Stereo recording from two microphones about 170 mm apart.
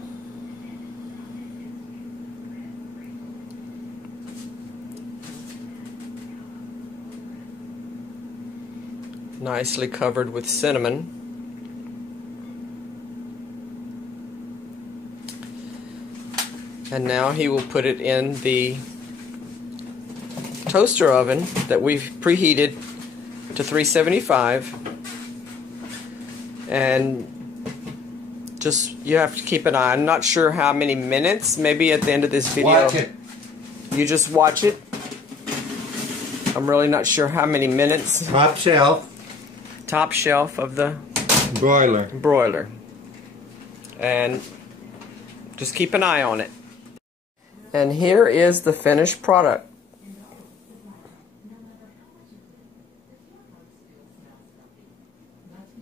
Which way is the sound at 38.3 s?
30° right (ahead or behind).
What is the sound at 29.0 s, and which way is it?
Speech, 10° right (ahead or behind).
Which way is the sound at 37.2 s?
15° right (ahead or behind).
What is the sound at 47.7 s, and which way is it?
A woman's voice, centre (ahead or behind).